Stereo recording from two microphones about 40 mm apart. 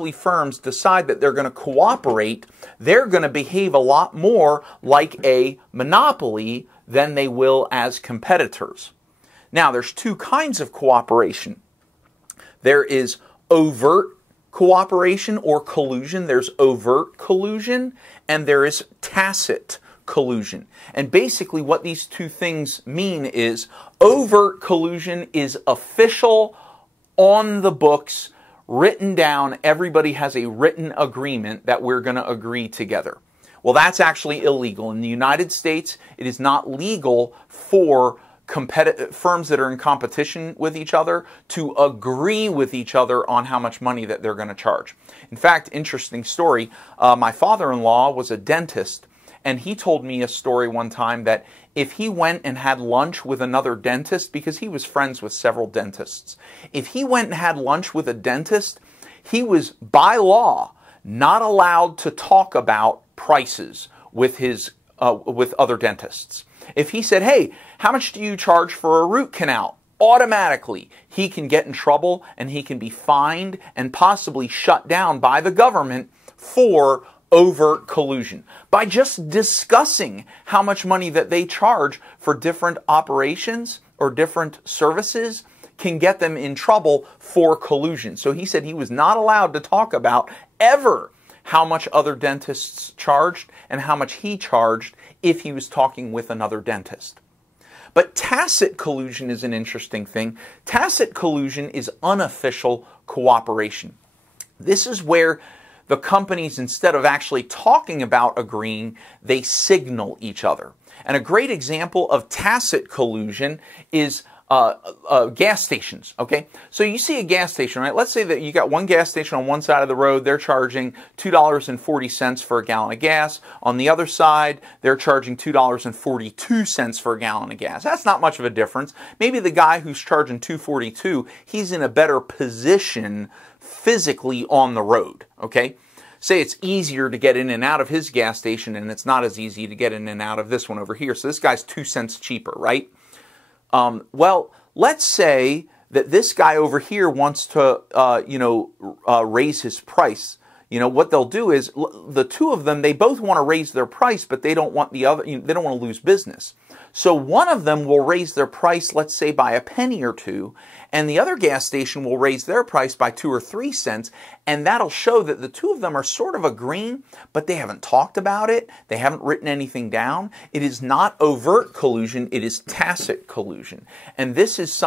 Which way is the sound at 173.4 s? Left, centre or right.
Right.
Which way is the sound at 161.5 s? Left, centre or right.
Centre.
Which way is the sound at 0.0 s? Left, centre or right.
Centre.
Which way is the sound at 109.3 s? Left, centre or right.
Right.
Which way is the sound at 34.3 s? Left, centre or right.
Right.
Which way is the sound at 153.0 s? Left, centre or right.
Right.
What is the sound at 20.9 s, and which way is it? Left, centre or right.
Speech, right.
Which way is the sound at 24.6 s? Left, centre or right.
Right.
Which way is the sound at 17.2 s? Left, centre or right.
Right.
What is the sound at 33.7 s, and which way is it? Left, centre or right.
Speech, centre.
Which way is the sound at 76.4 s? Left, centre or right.
Centre.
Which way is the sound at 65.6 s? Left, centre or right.
Right.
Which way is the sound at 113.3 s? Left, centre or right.
Right.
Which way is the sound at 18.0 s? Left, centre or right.
Centre.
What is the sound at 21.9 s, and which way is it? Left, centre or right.
Speech, right.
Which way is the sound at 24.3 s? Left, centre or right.
Right.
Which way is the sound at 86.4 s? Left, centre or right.
Centre.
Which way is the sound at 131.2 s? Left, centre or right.
Centre.